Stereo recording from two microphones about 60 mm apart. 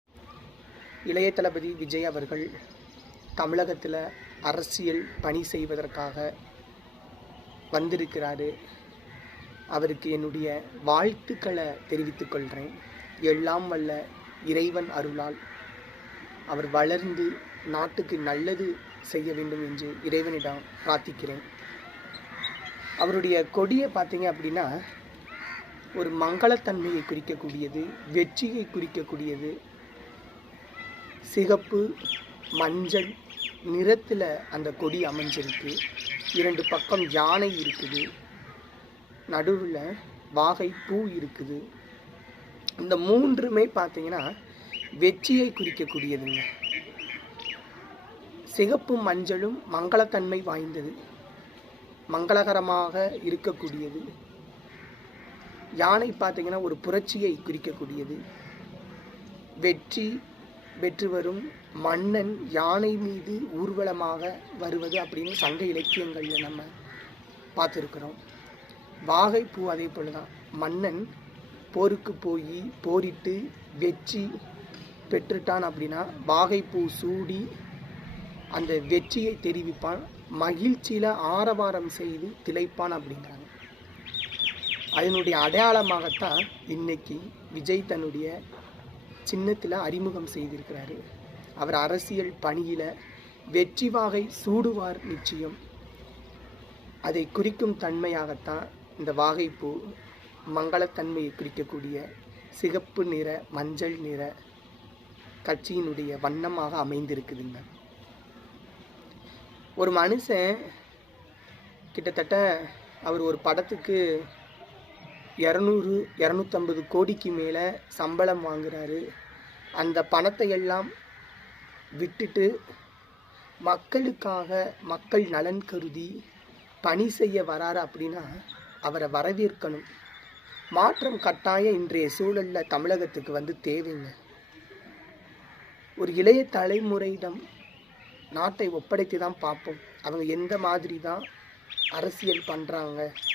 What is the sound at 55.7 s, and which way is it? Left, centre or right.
Speech, right.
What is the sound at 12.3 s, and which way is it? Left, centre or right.
Speech, right.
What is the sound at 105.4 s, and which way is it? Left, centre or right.
Speech, right.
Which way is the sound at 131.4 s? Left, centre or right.
Right.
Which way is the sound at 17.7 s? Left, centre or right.
Right.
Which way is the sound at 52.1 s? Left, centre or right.
Right.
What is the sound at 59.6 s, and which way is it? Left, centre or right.
Speech, right.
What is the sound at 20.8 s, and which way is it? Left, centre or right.
Speech, right.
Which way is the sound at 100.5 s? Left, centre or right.
Right.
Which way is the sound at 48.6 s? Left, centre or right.
Right.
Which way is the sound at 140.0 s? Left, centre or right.
Right.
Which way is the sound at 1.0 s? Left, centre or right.
Right.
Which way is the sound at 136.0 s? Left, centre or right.
Right.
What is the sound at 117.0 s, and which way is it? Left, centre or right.
Speech, right.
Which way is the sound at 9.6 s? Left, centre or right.
Right.